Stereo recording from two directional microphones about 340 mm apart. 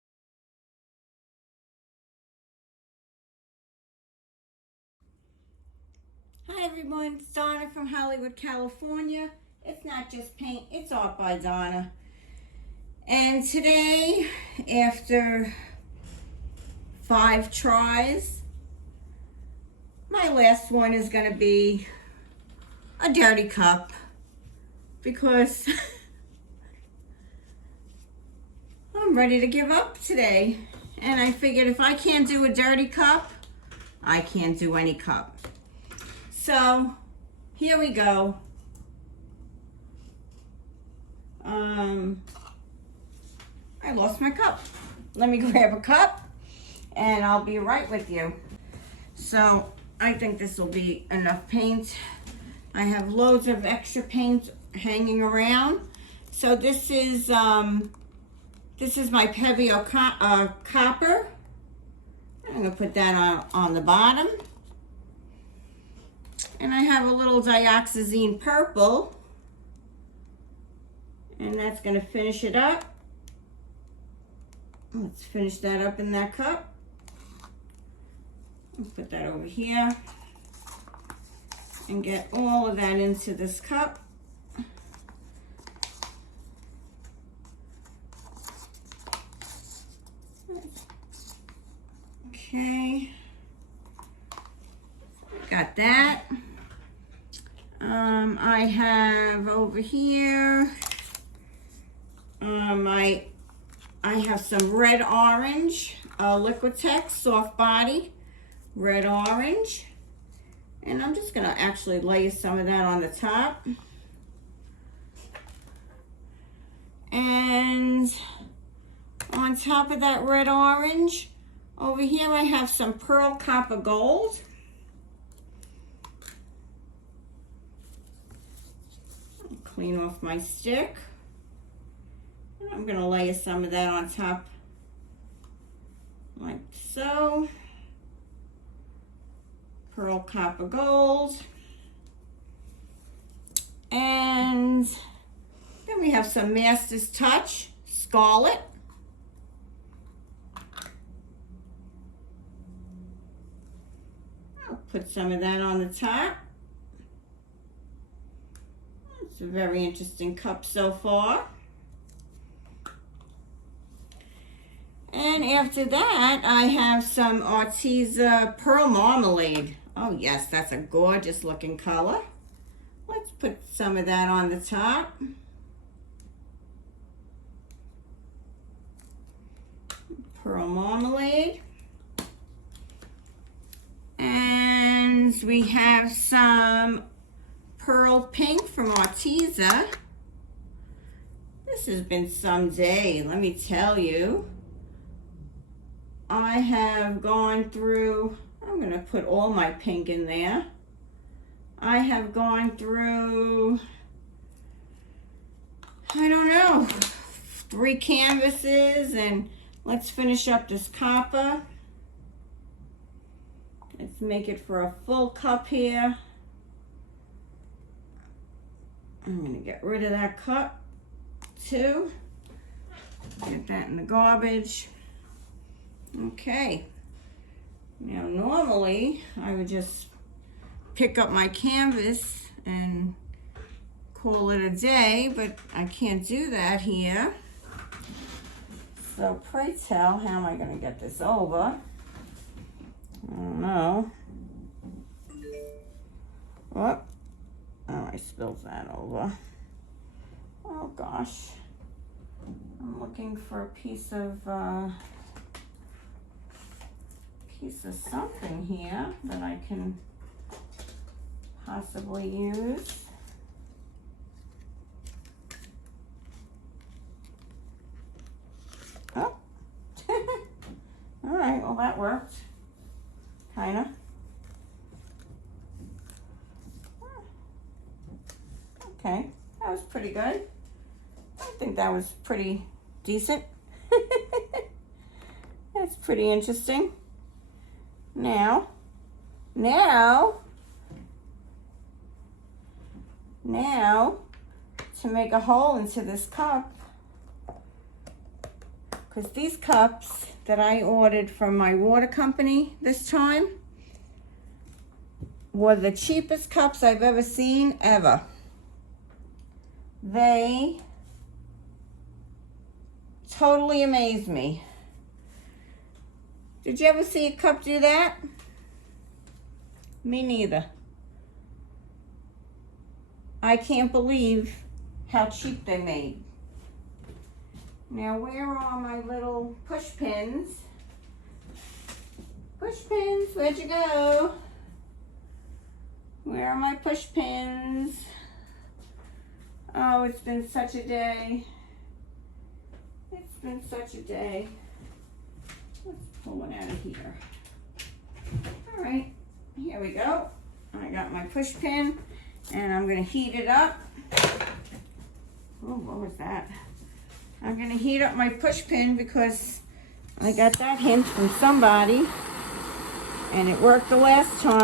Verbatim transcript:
Hi everyone, it's Donna from Hollywood, California. It's not just paint, it's art by Donna. And today, after five tries, my last one is going to be a dirty cup, because I'm ready to give up today. And I figured if I can't do a dirty cup, I can't do any cup. So here we go. Um, I lost my cup. Let me grab a cup and I'll be right with you. So I think this will be enough paint. I have loads of extra paint hanging around. So this is um, this is my Pebeo co uh, copper. I'm gonna put that on on the bottom. And I have a little dioxazine purple, and that's going to finish it up. Let's finish that up in that cup. I'll put that over here and get all of that into this cup. Okay, got that. Um, I have over here, um, I, I have some red orange, uh, Liquitex soft body, red orange. And I'm just gonna actually lay some of that on the top. And on top of that red orange, over here I have some pearl copper gold. Clean off my stick. And I'm going to lay some of that on top like so. Pearl copper gold. And then we have some Master's Touch Scarlet. I'll put some of that on the top. A very interesting cup so far. And after that, I have some Arteza Pearl Marmalade. Oh yes, that's a gorgeous looking color. Let's put some of that on the top. Pearl Marmalade. And we have some Pearl Pink from Arteza. This has been some day, let me tell you. I have gone through, I'm going to put all my pink in there. I have gone through, I don't know, three canvases, and let's finish up this copper. Let's make it for a full cup here. I'm gonna get rid of that cup too. Get that in the garbage. Okay. Now normally I would just pick up my canvas and call it a day, but I can't do that here. So pray tell, how am I going to get this over? I don't know. Oh, oh, I spilled that over. Oh gosh. I'm looking for a piece of uh, piece of something here that I can possibly use. Oh, all right, well that worked, kinda. Okay, that was pretty good. I think that was pretty decent. That's pretty interesting. Now, now, now, to make a hole into this cup, because these cups that I ordered from my water company this time were the cheapest cups I've ever seen, ever. They totally amazed me. Did you ever see a cup do that? Me neither. I can't believe how cheap they made. Now, where are my little push pins? Push pins, where'd you go? Where are my push pins? Oh, it's been such a day. It's been such a day. Let's pull one out of here. All right, here we go. I got my push pin, and I'm gonna heat it up. Oh, what was that? I'm gonna heat up my push pin because I got that hint from somebody, and it worked the last time.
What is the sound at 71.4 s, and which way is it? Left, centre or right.
Speech, centre.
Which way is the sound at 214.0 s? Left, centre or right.
Centre.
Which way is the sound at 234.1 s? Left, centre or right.
Right.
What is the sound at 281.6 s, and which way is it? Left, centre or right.
A woman's voice, centre.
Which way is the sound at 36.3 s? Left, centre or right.
Right.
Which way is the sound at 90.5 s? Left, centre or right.
Centre.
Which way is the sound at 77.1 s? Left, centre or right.
Centre.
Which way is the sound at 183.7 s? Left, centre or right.
Right.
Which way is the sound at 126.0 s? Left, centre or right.
Centre.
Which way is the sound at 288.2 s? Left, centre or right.
Centre.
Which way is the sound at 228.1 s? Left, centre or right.
Right.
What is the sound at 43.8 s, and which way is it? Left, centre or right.
A woman's voice, right.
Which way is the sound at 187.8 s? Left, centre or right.
Right.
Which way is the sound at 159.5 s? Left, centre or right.
Right.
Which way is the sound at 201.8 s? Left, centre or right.
Right.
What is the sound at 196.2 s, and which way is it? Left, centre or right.
Speech, right.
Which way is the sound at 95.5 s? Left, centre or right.
Right.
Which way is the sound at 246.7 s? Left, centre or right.
Centre.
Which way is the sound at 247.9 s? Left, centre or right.
Centre.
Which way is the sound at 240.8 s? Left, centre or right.
Centre.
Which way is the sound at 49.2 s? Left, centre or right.
Right.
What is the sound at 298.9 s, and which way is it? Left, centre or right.
Speech, centre.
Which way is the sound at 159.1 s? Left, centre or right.
Right.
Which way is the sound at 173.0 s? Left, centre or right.
Right.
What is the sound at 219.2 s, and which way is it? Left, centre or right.
A woman's voice, centre.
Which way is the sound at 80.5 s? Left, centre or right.
Centre.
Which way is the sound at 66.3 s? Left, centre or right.
Right.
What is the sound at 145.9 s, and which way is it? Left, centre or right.
Speech, right.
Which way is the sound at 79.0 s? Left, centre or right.
Right.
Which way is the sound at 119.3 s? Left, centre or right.
Centre.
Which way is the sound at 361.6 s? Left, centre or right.
Centre.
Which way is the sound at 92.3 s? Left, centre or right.
Right.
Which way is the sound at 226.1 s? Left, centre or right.
Right.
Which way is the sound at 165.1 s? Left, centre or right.
Centre.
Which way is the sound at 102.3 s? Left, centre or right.
Right.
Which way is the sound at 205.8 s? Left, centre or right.
Centre.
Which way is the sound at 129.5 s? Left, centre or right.
Right.